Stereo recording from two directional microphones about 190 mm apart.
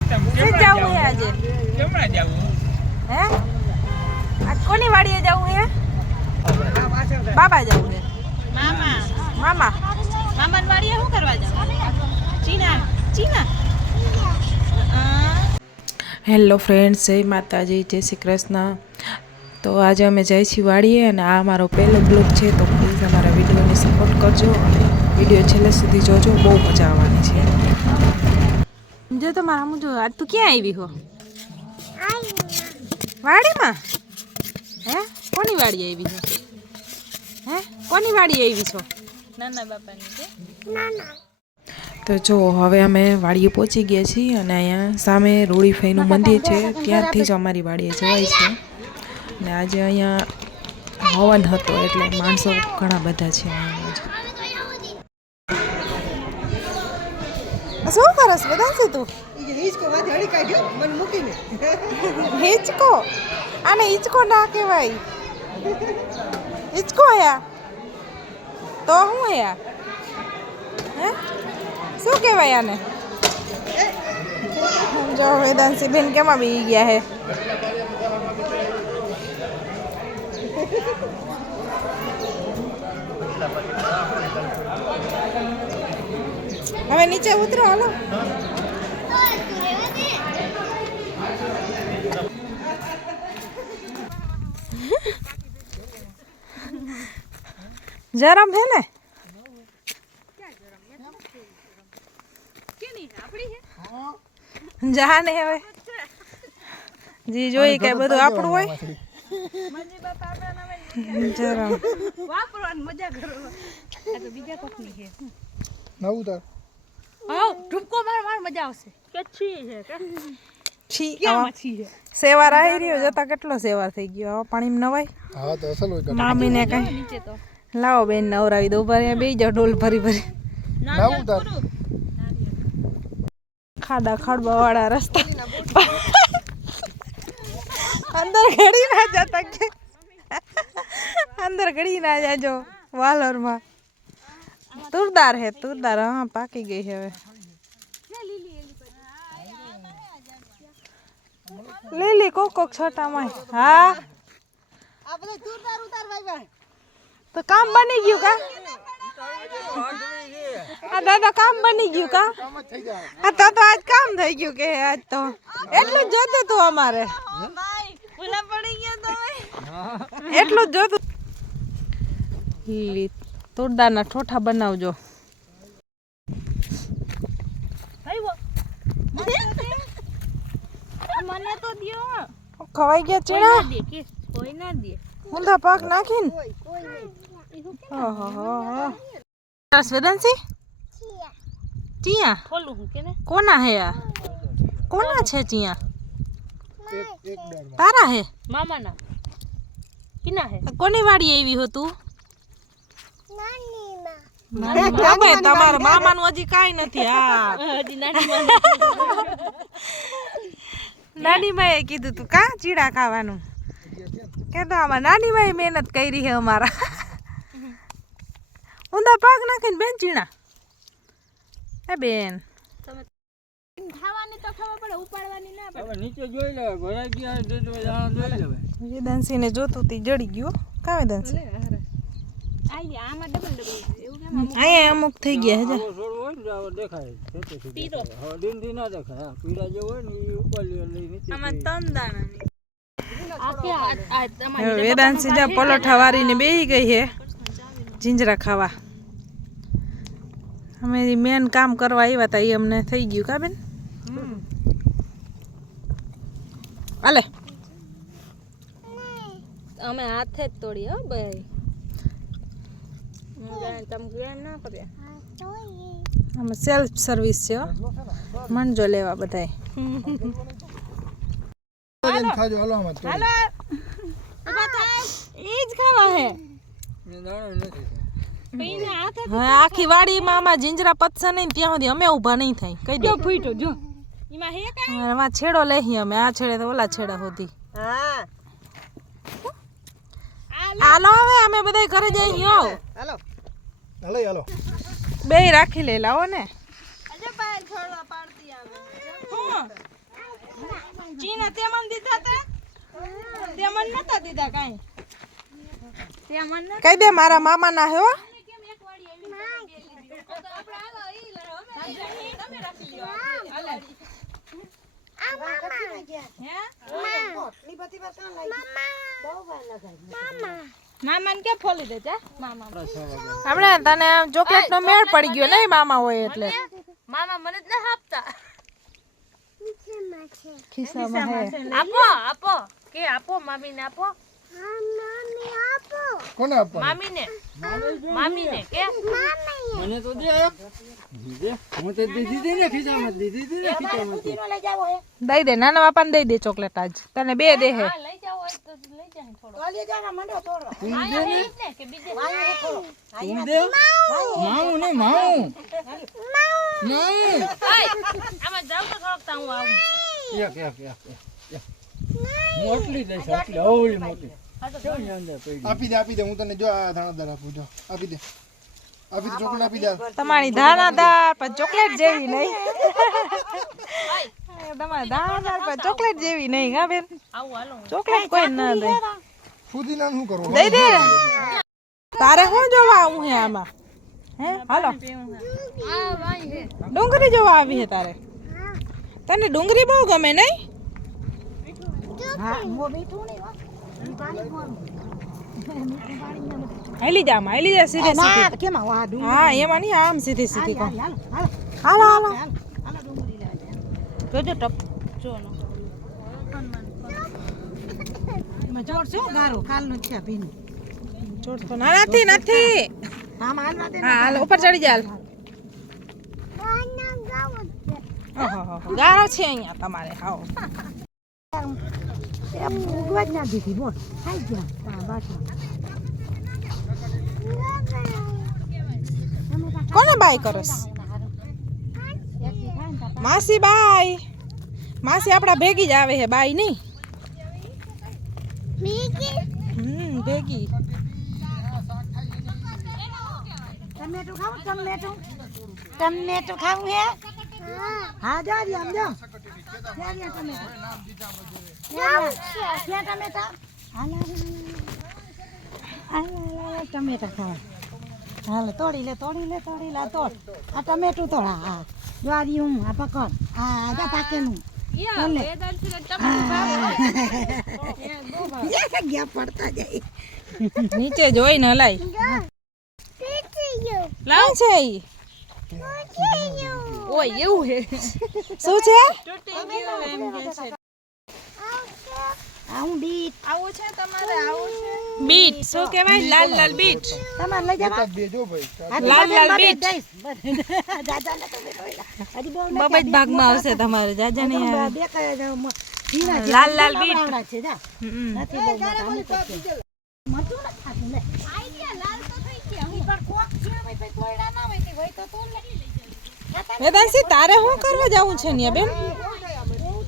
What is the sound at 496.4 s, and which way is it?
Speech, 5° right (ahead or behind).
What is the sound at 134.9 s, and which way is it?
Speech, 30° left (ahead or behind).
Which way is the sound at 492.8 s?
55° right (ahead or behind).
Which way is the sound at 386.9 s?
15° right (ahead or behind).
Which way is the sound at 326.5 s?
15° left (ahead or behind).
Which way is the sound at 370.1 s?
Centre (ahead or behind).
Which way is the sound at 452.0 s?
5° right (ahead or behind).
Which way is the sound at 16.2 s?
65° left (ahead or behind).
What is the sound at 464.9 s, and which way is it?
Speech, 15° left (ahead or behind).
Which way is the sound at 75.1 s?
20° right (ahead or behind).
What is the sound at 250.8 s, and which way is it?
Speech, 15° right (ahead or behind).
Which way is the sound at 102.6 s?
65° left (ahead or behind).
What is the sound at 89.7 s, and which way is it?
Children playing, 35° right (ahead or behind).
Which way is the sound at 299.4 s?
40° right (ahead or behind).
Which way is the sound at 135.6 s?
35° left (ahead or behind).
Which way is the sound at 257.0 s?
25° right (ahead or behind).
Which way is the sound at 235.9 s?
35° right (ahead or behind).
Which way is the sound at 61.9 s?
25° right (ahead or behind).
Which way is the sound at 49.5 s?
55° left (ahead or behind).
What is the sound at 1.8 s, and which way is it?
Speech, 60° right (ahead or behind).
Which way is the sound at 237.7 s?
40° left (ahead or behind).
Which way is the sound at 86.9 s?
40° right (ahead or behind).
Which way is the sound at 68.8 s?
25° right (ahead or behind).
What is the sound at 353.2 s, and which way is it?
Speech, 40° right (ahead or behind).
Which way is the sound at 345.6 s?
20° right (ahead or behind).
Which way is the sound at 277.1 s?
60° right (ahead or behind).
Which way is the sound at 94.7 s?
30° left (ahead or behind).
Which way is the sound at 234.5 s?
45° right (ahead or behind).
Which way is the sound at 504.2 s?
45° left (ahead or behind).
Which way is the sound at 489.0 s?
35° right (ahead or behind).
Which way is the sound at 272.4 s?
65° right (ahead or behind).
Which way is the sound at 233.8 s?
40° left (ahead or behind).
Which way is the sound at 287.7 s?
10° left (ahead or behind).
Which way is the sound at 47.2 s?
60° left (ahead or behind).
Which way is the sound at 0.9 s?
15° right (ahead or behind).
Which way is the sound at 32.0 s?
5° right (ahead or behind).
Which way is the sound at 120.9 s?
Centre (ahead or behind).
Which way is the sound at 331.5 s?
10° left (ahead or behind).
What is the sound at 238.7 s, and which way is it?
Speech, 30° right (ahead or behind).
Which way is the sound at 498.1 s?
15° right (ahead or behind).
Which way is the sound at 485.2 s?
25° right (ahead or behind).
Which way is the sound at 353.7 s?
25° right (ahead or behind).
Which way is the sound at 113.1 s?
15° right (ahead or behind).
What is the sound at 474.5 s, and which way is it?
A child's voice, 20° right (ahead or behind).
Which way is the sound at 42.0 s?
55° left (ahead or behind).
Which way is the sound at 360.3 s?
45° right (ahead or behind).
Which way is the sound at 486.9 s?
60° right (ahead or behind).